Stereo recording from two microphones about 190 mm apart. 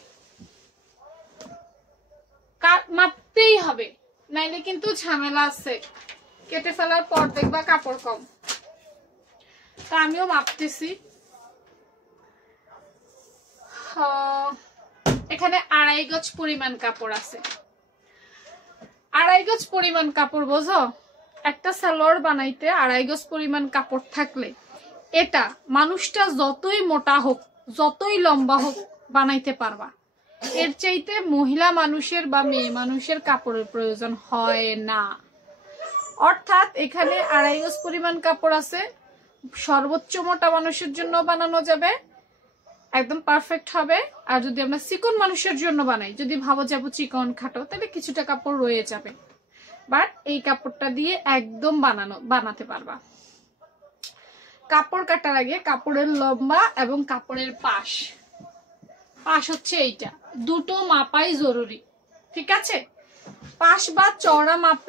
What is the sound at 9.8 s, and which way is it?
A woman's voice, 10° right (ahead or behind).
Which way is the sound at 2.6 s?
5° right (ahead or behind).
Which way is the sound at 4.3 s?
Centre (ahead or behind).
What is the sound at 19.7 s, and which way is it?
A woman's voice, 25° right (ahead or behind).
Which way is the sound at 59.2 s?
5° right (ahead or behind).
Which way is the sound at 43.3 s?
10° right (ahead or behind).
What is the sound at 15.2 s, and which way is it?
A woman's voice, 10° right (ahead or behind).